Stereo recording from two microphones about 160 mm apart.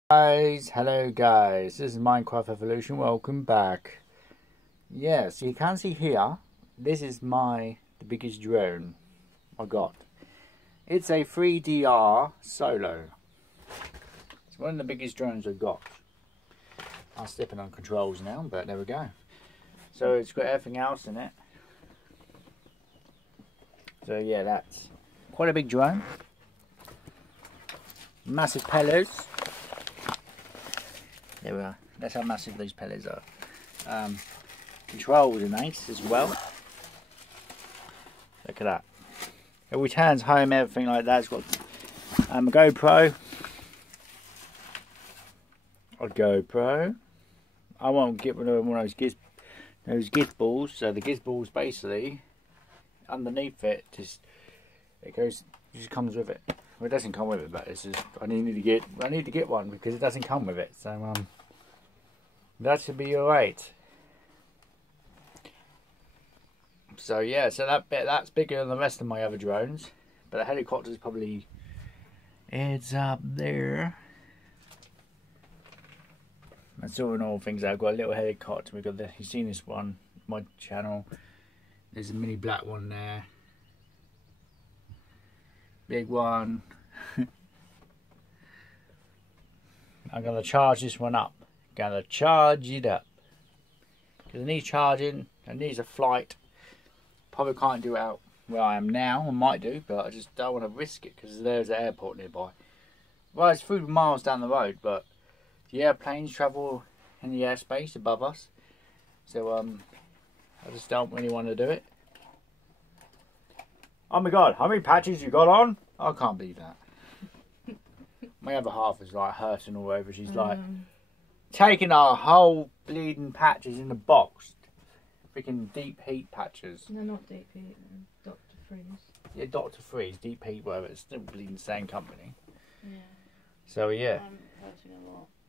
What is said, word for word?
Guys, hello guys, this is Minecraft Evolution, welcome back. Yeah, so you can see here, this is my, the biggest drone I got. It's a three D R Solo. It's one of the biggest drones I've got. I'm stepping on controls now, but there we go. So it's got everything else in it. So yeah, that's quite a big drone. Massive pellets. There we are. That's how massive these pellets are. Um, controls are nice as well. Look at that. It returns home, everything like that. It's got um, a GoPro. A GoPro. I won't get rid of one of those giz, those giz balls. So the giz balls basically underneath it, just it goes, it just comes with it. Well, it doesn't come with it, but it's just I need to get I need to get one because it doesn't come with it. So um, that should be alright. So yeah, so that bit that's bigger than the rest of my other drones, but the helicopter's probably it's up there. That's all in all things. I've got a little helicopter. We've got the you've seen this one, my channel. There's a mini black one there. Big one. I'm gonna charge this one up. Gonna charge it up because it needs charging. It needs a flight. Probably can't do it out where I am now. I might do, but I just don't want to risk it because there's an airport nearby. Well, it's three miles down the road, but the airplanes travel in the airspace above us. So um, I just don't really want to do it. Oh my god, how many patches you got on? I can't believe that. My other half is like hurting all over. She's mm. like taking our whole bleeding patches in the box. Freaking deep heat patches. No, not deep heat. Doctor Freeze. Yeah, Doctor Freeze, deep heat, whatever. It's still bleeding the same company. Yeah. So yeah. I'm hurting a lot.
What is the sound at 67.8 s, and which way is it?
Speech, 5° left (ahead or behind).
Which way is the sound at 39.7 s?
5° left (ahead or behind).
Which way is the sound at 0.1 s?
20° right (ahead or behind).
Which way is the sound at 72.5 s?
Centre (ahead or behind).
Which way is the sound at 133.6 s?
5° left (ahead or behind).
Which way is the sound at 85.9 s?
Centre (ahead or behind).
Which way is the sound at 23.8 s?
10° left (ahead or behind).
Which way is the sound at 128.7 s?
60° left (ahead or behind).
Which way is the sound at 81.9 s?
Centre (ahead or behind).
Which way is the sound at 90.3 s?
5° left (ahead or behind).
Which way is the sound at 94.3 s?
Centre (ahead or behind).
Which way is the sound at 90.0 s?
Centre (ahead or behind).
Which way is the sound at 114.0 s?
10° left (ahead or behind).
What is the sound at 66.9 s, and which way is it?
Speech, 5° left (ahead or behind).